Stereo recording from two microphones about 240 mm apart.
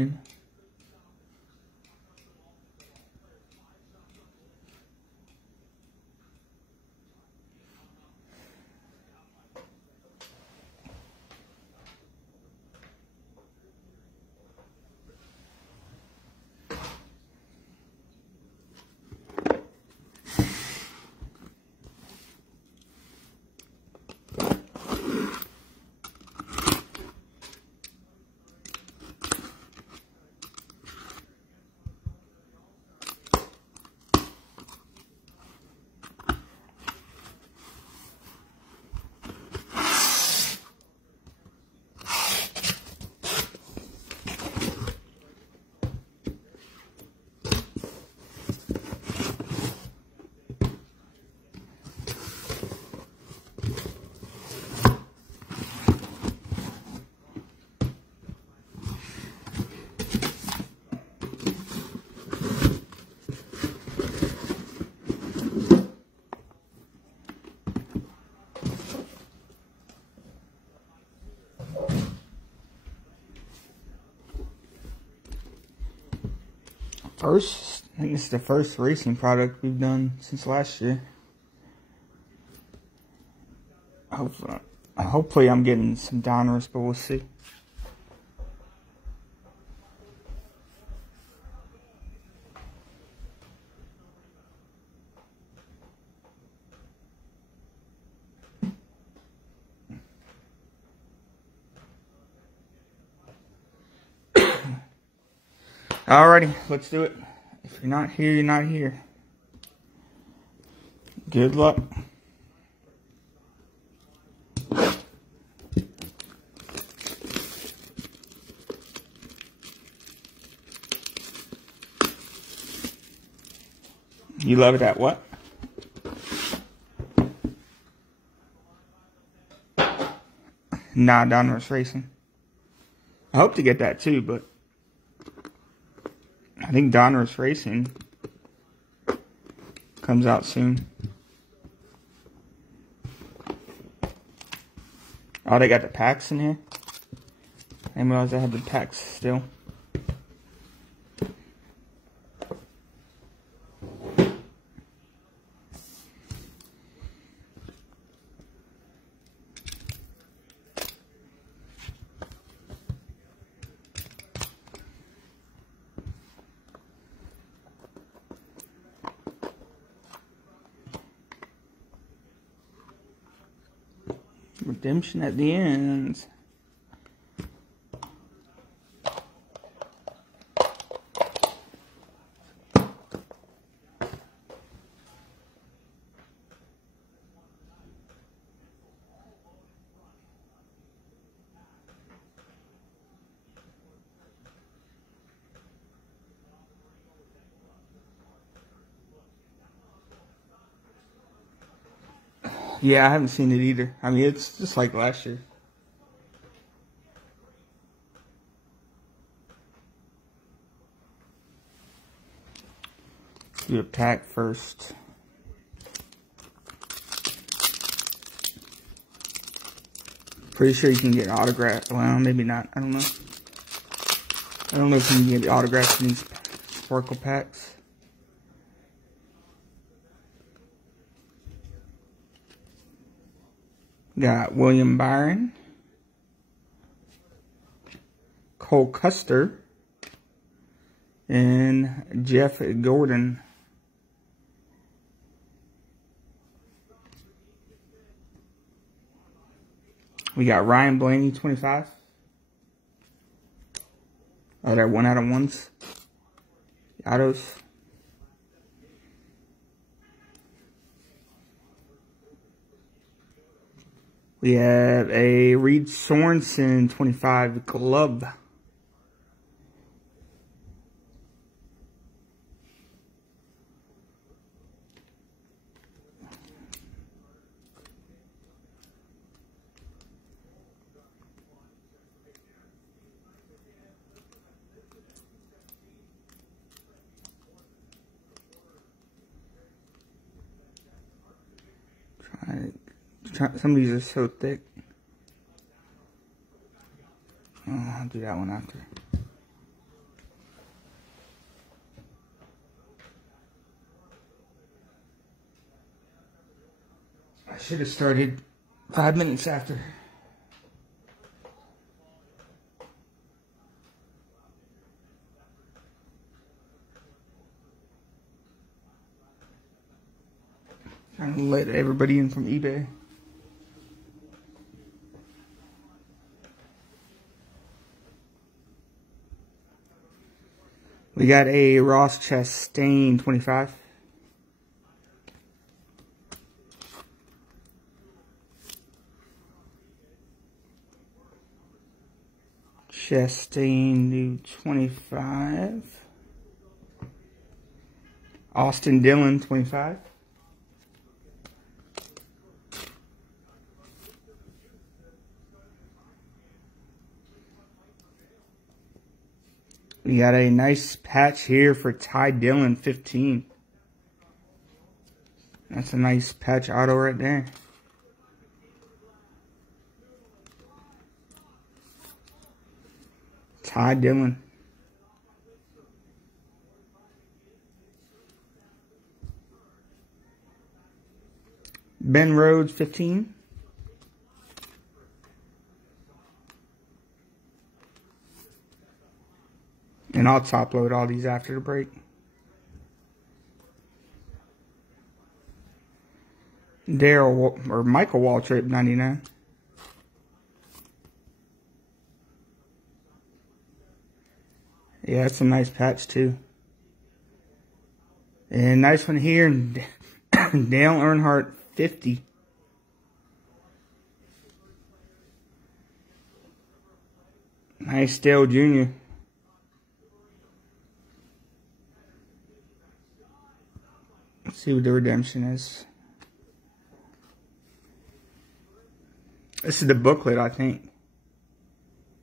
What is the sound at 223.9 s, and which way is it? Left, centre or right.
Scissors, centre.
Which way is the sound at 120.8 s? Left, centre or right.
Right.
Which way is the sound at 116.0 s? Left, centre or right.
Centre.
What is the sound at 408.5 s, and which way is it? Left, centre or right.
Speech, centre.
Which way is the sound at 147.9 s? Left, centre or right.
Centre.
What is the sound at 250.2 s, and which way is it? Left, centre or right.
Speech, centre.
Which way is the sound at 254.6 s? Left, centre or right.
Centre.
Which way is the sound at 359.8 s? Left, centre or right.
Centre.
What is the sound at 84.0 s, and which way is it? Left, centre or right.
Music, centre.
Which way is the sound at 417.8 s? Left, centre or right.
Centre.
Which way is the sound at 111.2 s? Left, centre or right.
Centre.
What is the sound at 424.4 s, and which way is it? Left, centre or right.
Speech, centre.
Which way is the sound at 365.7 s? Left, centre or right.
Centre.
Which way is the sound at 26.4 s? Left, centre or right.
Centre.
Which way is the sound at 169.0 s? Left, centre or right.
Centre.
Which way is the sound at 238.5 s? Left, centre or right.
Centre.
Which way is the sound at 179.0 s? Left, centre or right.
Right.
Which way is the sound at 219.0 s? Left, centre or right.
Centre.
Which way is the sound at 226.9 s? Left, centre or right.
Centre.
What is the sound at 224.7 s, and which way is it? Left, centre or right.
Speech, right.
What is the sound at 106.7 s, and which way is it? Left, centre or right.
Speech, centre.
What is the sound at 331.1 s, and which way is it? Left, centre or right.
Speech, centre.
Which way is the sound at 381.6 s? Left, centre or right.
Centre.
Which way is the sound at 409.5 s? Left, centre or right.
Centre.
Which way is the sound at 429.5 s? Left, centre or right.
Centre.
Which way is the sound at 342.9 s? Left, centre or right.
Centre.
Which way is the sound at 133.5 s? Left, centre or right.
Centre.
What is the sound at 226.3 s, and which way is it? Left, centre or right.
Crumpling, centre.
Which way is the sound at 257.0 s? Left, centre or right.
Centre.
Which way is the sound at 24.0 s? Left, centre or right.
Centre.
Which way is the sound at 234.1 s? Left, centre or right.
Centre.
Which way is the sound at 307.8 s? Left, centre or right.
Right.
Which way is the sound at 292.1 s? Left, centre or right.
Centre.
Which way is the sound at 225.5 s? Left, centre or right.
Centre.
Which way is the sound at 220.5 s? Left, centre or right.
Centre.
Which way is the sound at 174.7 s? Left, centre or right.
Centre.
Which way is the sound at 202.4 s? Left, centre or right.
Right.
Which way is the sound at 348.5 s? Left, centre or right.
Centre.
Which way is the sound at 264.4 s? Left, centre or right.
Centre.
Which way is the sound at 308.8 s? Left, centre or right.
Centre.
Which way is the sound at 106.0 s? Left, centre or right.
Centre.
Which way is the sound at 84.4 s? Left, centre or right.
Centre.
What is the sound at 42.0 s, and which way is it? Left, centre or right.
Sneeze, centre.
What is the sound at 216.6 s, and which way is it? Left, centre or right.
Tearing, centre.